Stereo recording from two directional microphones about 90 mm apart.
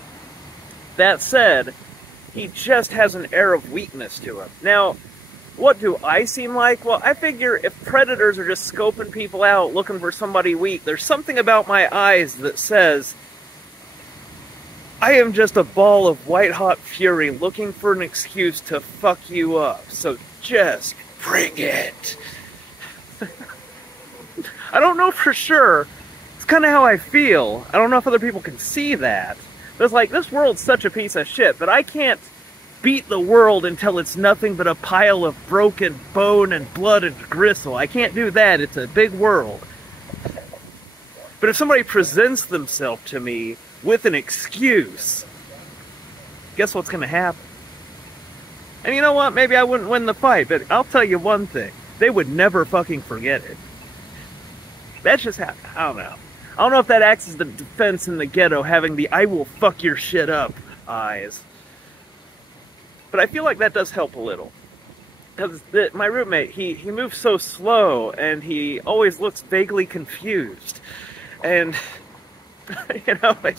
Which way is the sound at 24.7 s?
15° left (ahead or behind).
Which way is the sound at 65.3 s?
20° left (ahead or behind).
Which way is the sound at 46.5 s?
10° left (ahead or behind).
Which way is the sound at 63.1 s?
15° left (ahead or behind).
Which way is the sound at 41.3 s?
15° left (ahead or behind).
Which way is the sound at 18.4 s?
15° left (ahead or behind).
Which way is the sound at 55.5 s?
15° left (ahead or behind).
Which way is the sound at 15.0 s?
10° left (ahead or behind).